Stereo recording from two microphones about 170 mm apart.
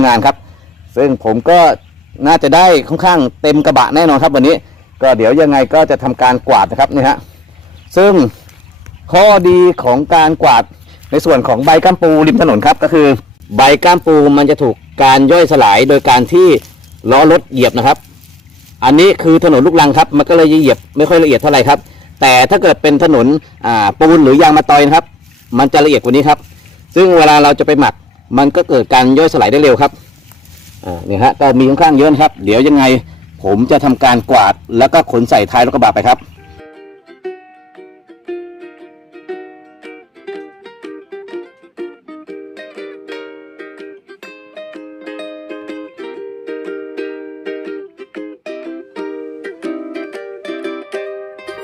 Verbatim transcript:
งานครับซึ่งผมก็น่าจะได้ค่อนข้างเต็มกระบะแน่นอนครับวันนี้ก็เดี๋ยวยังไงก็จะทำการกวาดนะครับนี่ฮะซึ่งข้อดีของการกวาดในส่วนของใบก้ามปูริมถนนครับก็คือใบก้ามปูมันจะถูกการย่อยสลายโดยการที่ล้อรถเหยียบนะครับอันนี้คือถนนลูกรังครับมันก็เลยเหยียบไม่ค่อยละเอียดเท่าไหร่ครับแต่ถ้าเกิดเป็นถนนอ่าปูนหรือยางมะตอยนะครับมันจะละเอียดกว่านี้ครับซึ่งเวลาเราจะไปหมักมันก็เกิดการย่อยสลายได้เร็วครับอ่านี่ฮะก็มีค่อนข้างเยอะครับเดี๋ยวยังไงผมจะทำการกวาดแล้วก็ขนใส่ท้ายรถกระบะไปครับ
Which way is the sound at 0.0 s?
20° right (ahead or behind).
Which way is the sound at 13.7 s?
35° right (ahead or behind).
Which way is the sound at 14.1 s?
20° right (ahead or behind).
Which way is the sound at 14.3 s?
30° right (ahead or behind).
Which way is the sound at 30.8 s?
15° right (ahead or behind).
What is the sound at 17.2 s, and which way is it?
A man's voice, 35° right (ahead or behind).